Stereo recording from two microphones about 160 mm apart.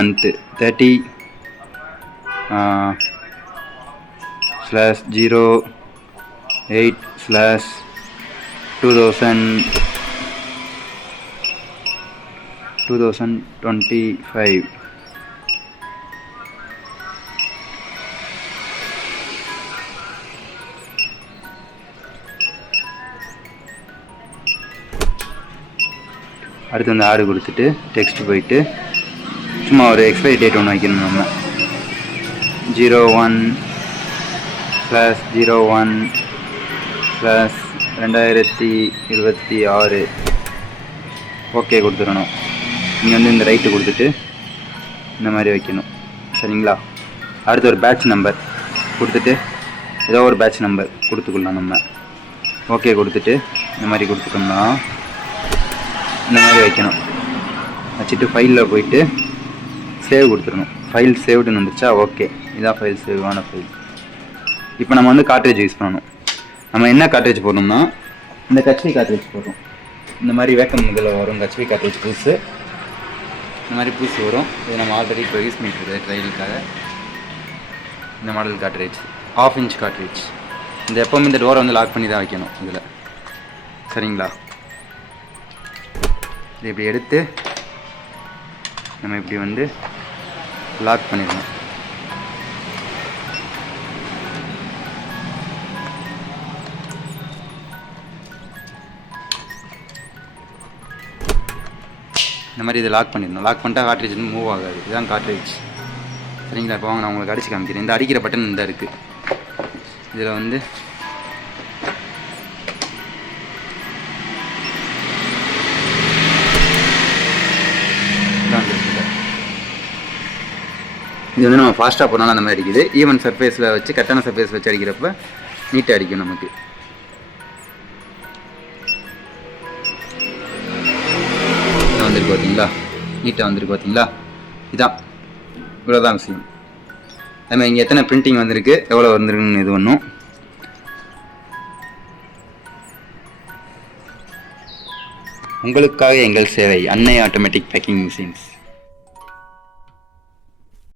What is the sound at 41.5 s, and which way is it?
Speech, 5° left (ahead or behind).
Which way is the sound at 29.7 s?
5° right (ahead or behind).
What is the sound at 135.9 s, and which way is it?
Speech, 10° left (ahead or behind).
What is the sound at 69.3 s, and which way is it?
Speech, 20° left (ahead or behind).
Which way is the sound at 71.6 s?
55° right (ahead or behind).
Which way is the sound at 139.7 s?
45° right (ahead or behind).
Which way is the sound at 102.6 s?
35° right (ahead or behind).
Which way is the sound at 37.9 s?
5° left (ahead or behind).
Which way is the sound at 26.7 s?
Centre (ahead or behind).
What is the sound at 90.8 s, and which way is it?
Speech, 20° right (ahead or behind).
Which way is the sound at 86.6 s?
10° right (ahead or behind).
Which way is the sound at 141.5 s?
Centre (ahead or behind).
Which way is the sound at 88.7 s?
5° right (ahead or behind).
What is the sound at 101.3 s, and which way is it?
Music, centre (ahead or behind).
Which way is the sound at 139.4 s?
30° right (ahead or behind).